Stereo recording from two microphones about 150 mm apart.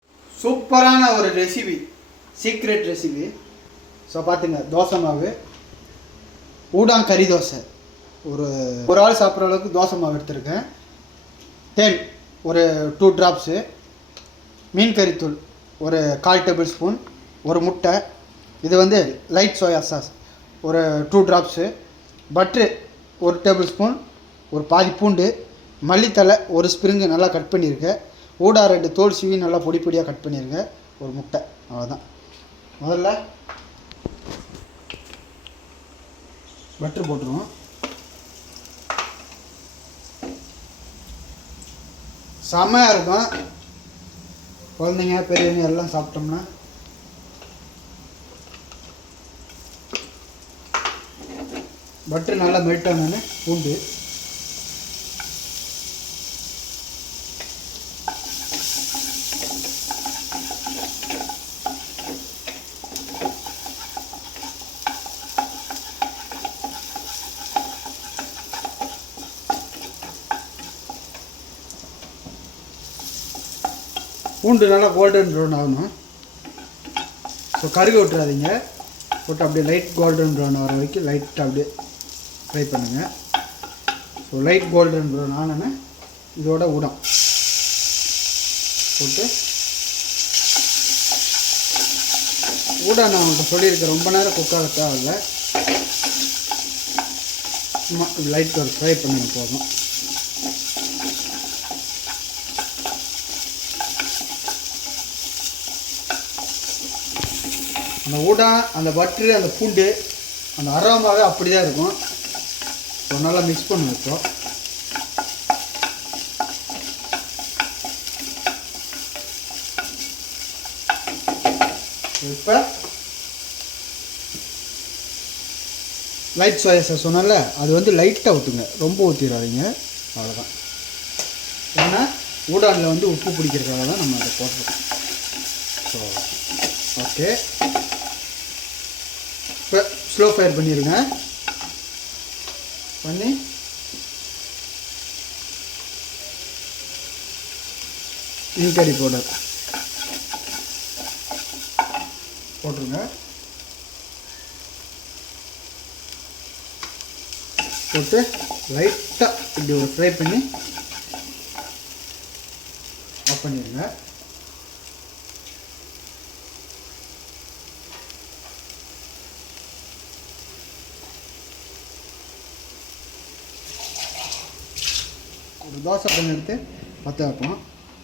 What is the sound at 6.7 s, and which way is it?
A man's voice, 35° left (ahead or behind).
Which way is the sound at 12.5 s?
25° left (ahead or behind).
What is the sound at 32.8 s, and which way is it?
Speech, 55° left (ahead or behind).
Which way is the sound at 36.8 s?
40° left (ahead or behind).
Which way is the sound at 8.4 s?
25° left (ahead or behind).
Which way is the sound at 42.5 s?
35° left (ahead or behind).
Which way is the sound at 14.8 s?
15° left (ahead or behind).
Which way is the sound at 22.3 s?
15° left (ahead or behind).